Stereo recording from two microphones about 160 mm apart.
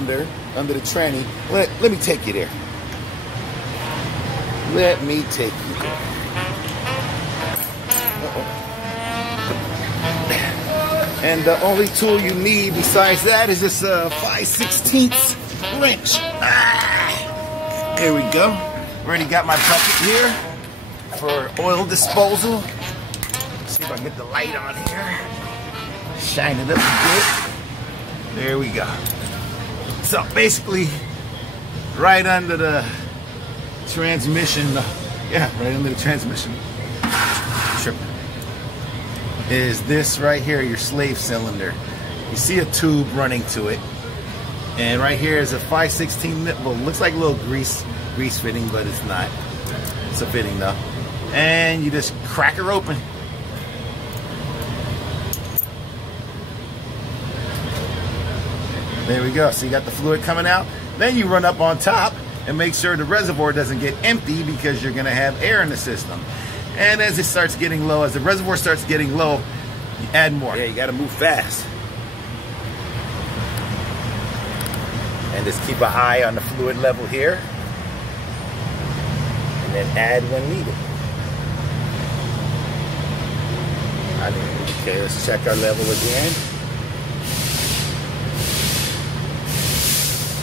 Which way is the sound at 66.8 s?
5° left (ahead or behind).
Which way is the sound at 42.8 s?
5° left (ahead or behind).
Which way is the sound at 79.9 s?
5° right (ahead or behind).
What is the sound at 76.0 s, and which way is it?
Speech, 5° right (ahead or behind).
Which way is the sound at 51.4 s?
5° left (ahead or behind).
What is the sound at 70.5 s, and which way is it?
Speech, 15° left (ahead or behind).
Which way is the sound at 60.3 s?
10° left (ahead or behind).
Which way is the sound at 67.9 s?
5° left (ahead or behind).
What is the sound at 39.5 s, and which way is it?
Speech, 5° left (ahead or behind).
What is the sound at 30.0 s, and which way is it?
Speech, 10° right (ahead or behind).